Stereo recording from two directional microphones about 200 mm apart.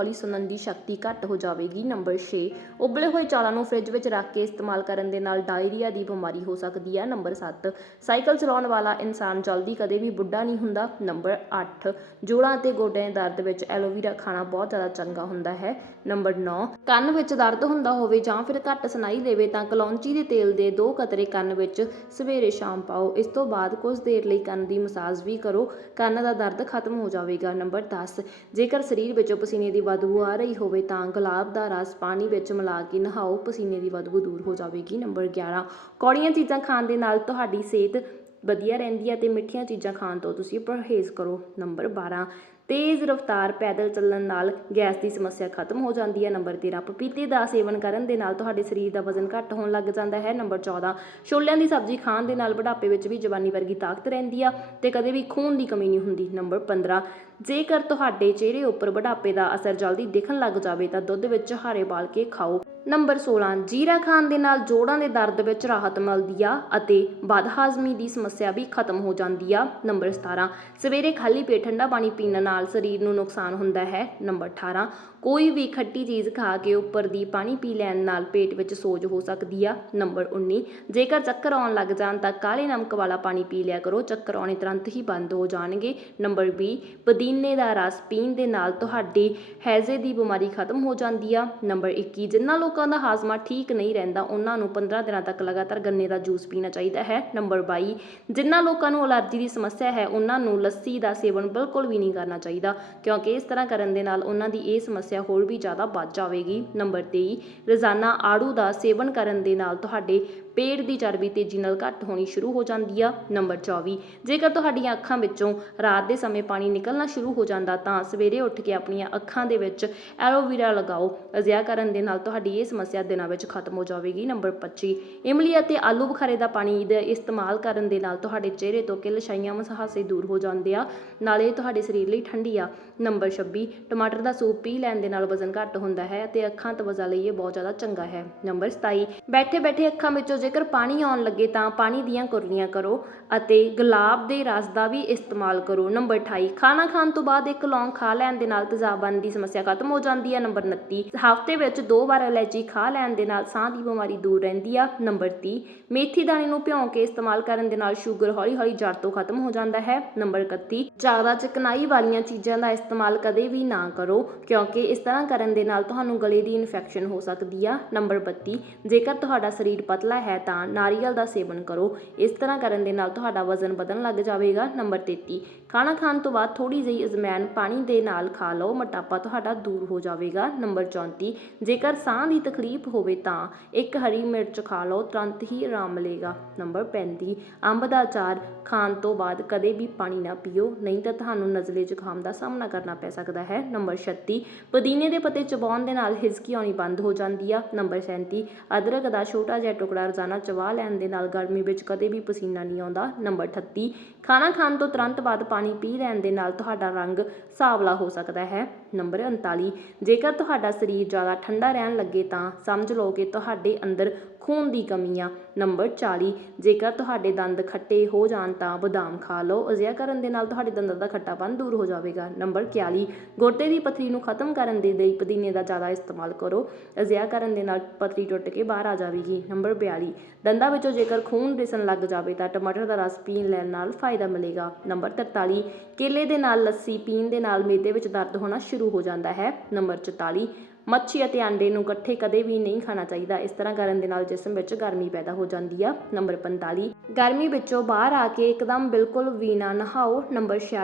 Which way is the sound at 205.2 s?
10° right (ahead or behind).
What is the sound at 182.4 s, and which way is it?
A woman's voice, 10° right (ahead or behind).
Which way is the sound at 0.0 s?
15° right (ahead or behind).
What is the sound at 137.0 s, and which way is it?
A woman's voice, 5° right (ahead or behind).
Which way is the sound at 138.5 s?
5° right (ahead or behind).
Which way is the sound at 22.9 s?
20° right (ahead or behind).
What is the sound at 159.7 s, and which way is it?
A woman's voice, 10° right (ahead or behind).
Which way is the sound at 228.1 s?
10° right (ahead or behind).